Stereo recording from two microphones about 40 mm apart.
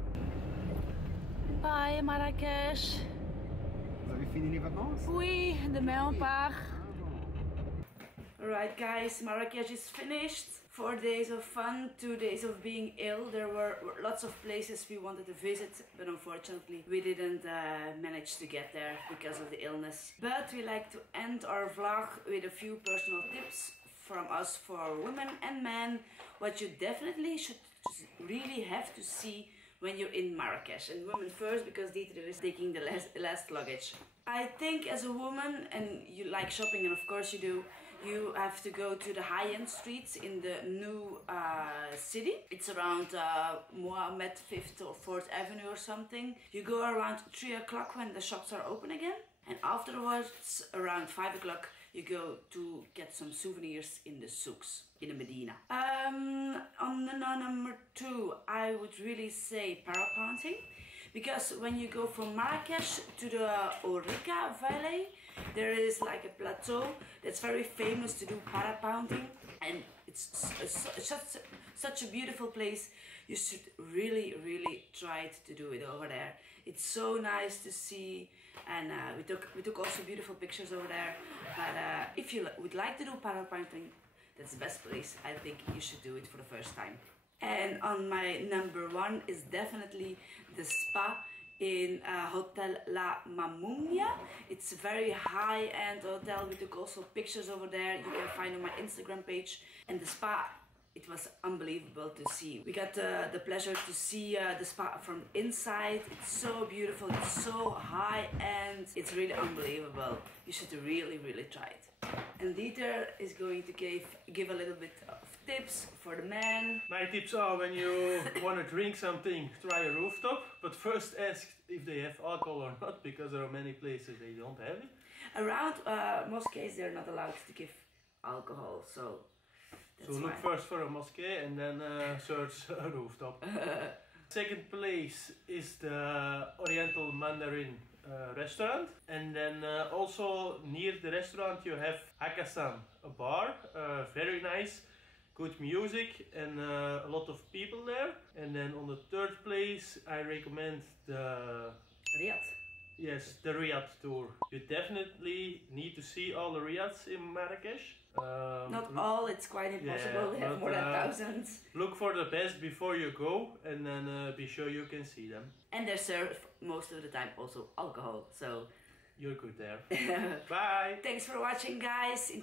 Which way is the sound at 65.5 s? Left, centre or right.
Right.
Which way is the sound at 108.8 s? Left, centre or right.
Centre.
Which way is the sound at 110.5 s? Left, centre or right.
Centre.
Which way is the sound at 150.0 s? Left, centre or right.
Centre.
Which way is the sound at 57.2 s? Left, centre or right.
Right.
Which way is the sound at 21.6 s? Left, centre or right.
Right.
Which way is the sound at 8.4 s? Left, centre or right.
Right.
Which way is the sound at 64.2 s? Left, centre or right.
Right.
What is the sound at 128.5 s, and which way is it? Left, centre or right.
Speech, right.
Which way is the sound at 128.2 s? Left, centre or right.
Right.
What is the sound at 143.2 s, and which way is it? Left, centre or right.
Speech, centre.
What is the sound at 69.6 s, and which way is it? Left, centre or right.
Speech, right.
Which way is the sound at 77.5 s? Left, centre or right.
Centre.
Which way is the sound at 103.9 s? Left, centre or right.
Centre.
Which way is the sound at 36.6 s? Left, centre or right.
Centre.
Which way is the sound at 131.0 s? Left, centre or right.
Centre.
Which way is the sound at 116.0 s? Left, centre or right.
Right.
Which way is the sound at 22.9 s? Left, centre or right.
Centre.